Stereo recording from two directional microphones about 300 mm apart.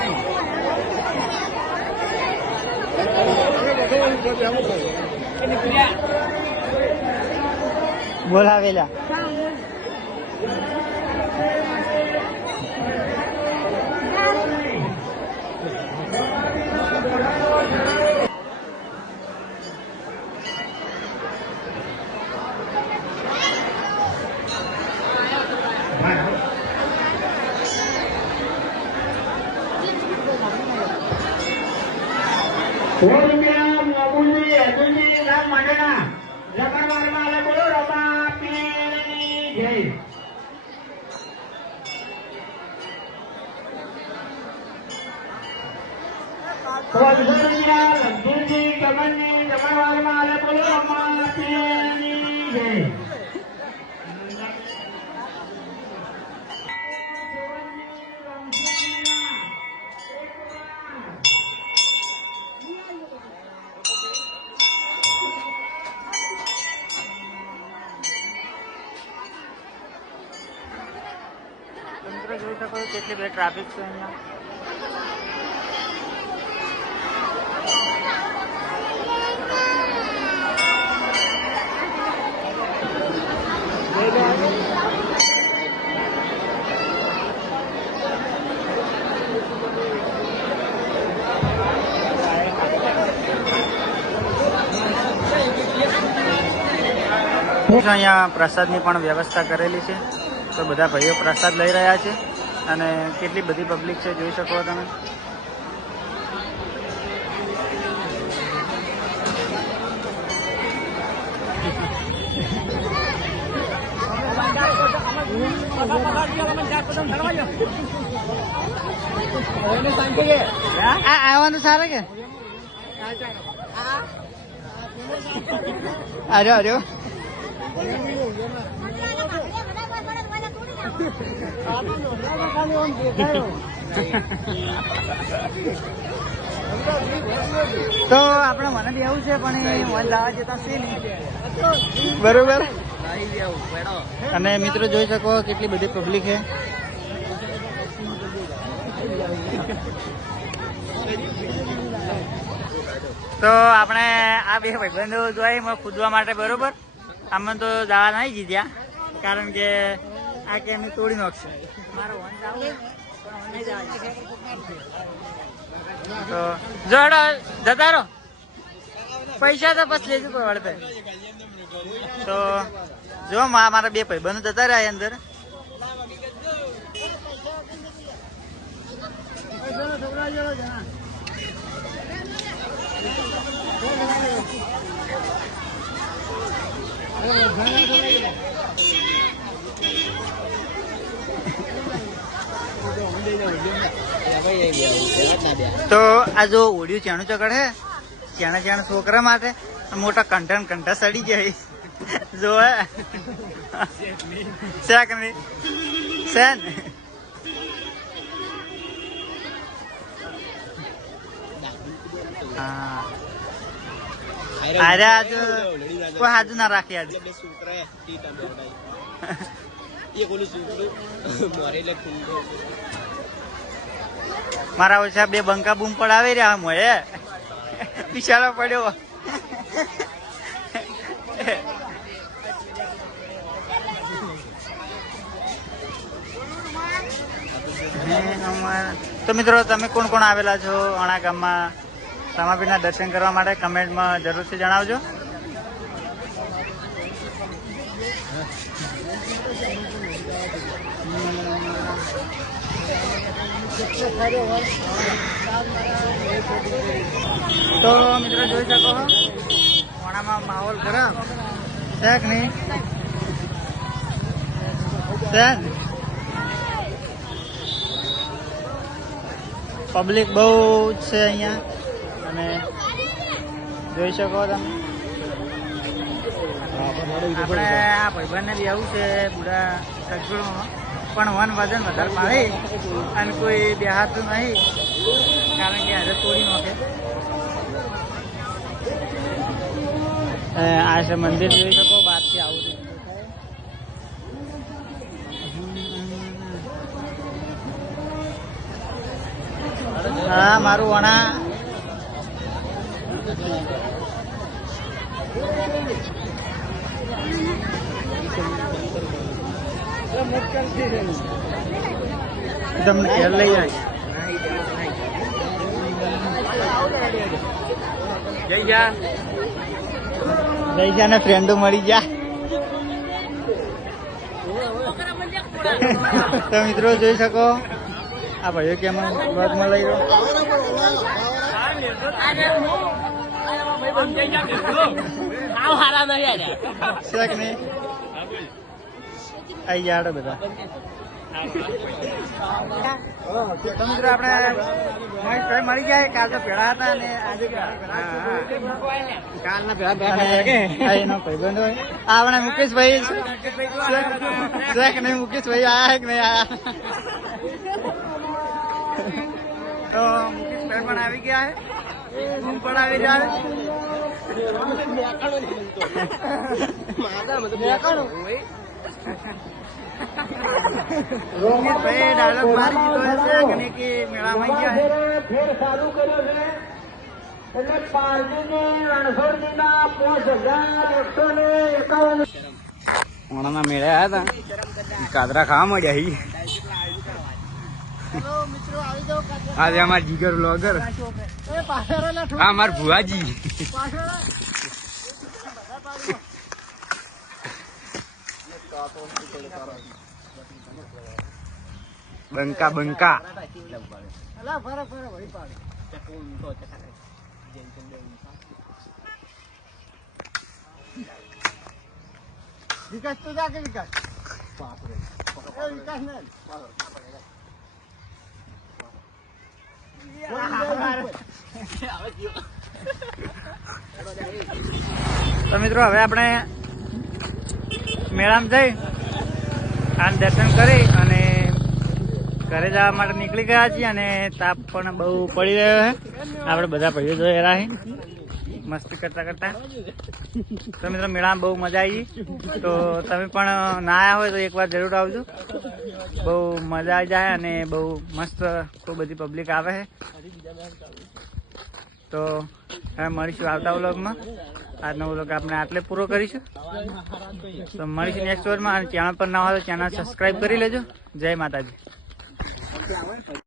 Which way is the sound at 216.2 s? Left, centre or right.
Centre.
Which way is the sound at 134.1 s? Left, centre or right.
Centre.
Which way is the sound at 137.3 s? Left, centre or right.
Centre.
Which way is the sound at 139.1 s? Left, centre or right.
Centre.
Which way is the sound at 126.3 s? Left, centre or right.
Centre.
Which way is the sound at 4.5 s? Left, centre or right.
Centre.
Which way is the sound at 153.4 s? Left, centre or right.
Centre.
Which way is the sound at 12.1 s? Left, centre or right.
Centre.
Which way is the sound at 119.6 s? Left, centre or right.
Centre.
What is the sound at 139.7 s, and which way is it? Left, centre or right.
A man's voice, centre.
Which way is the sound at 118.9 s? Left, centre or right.
Centre.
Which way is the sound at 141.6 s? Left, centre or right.
Centre.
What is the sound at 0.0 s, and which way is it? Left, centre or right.
Chatter, centre.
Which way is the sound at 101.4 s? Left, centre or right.
Centre.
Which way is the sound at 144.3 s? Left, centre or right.
Centre.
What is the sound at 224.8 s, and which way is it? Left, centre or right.
A man's voice, centre.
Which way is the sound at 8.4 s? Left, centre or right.
Centre.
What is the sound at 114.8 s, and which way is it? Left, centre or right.
Chatter, centre.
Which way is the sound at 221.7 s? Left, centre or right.
Left.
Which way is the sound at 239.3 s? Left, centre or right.
Centre.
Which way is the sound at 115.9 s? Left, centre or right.
Centre.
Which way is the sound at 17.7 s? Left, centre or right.
Centre.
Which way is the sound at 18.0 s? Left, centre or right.
Centre.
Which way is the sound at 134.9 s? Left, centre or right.
Centre.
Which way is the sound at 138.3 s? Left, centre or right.
Centre.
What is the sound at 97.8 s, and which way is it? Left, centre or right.
A man's voice, centre.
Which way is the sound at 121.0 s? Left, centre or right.
Centre.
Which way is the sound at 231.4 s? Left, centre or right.
Centre.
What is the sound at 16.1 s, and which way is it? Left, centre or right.
Chatter, centre.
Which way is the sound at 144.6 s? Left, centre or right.
Centre.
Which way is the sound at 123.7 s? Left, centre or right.
Centre.